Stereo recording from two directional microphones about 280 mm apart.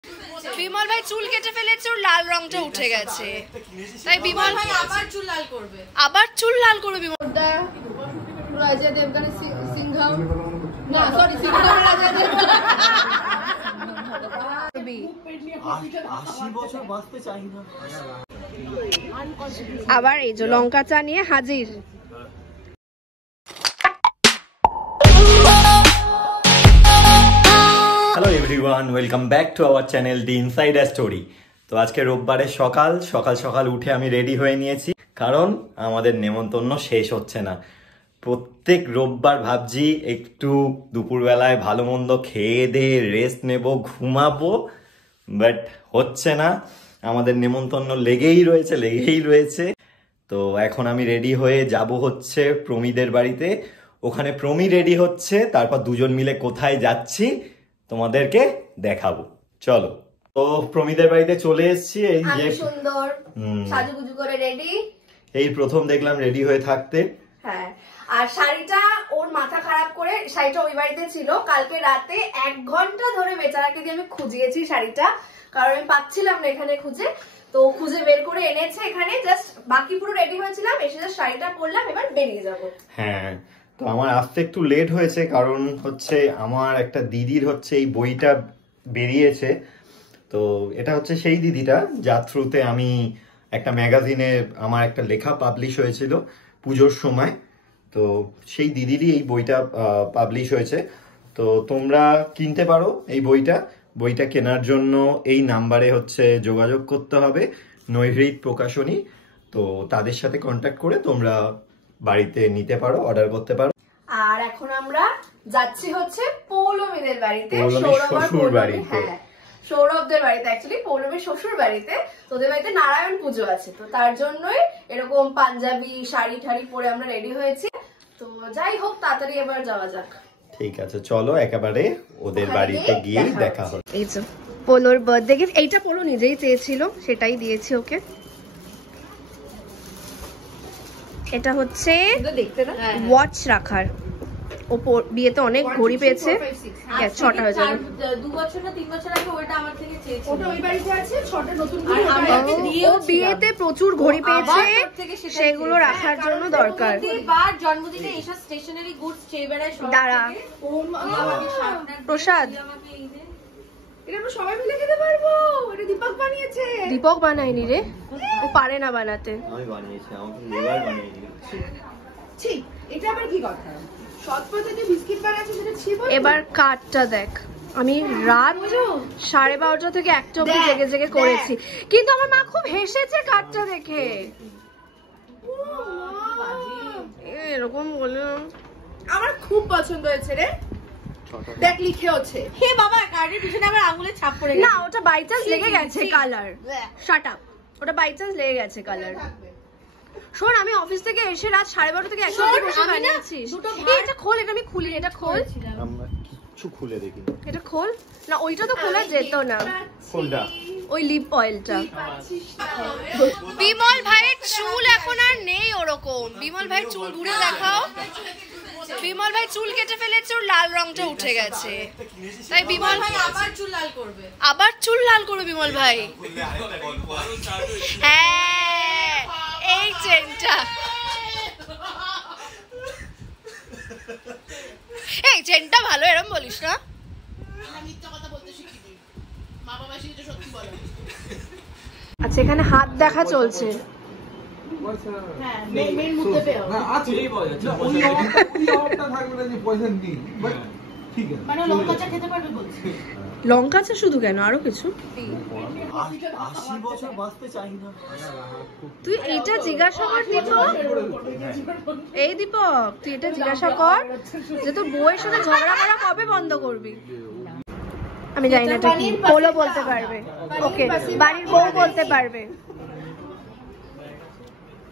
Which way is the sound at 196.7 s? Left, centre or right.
Centre.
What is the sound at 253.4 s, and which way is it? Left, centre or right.
A woman's voice, centre.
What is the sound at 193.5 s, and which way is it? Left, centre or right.
Speech, centre.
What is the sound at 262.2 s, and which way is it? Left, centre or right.
A woman's voice, centre.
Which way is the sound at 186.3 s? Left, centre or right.
Centre.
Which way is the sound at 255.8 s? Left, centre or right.
Centre.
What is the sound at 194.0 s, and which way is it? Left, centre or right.
A woman's voice, left.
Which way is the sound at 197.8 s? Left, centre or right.
Centre.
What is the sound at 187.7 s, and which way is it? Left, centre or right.
Speech, left.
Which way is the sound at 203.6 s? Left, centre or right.
Left.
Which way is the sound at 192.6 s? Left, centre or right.
Left.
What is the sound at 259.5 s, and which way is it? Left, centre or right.
A woman's voice, left.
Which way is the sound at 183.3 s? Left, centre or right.
Centre.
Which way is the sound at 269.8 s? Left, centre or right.
Centre.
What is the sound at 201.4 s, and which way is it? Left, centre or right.
A woman's voice, centre.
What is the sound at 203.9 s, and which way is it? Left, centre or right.
A woman's voice, centre.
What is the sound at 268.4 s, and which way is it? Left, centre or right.
A woman's voice, centre.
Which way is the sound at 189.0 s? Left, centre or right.
Centre.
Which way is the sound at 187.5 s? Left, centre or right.
Centre.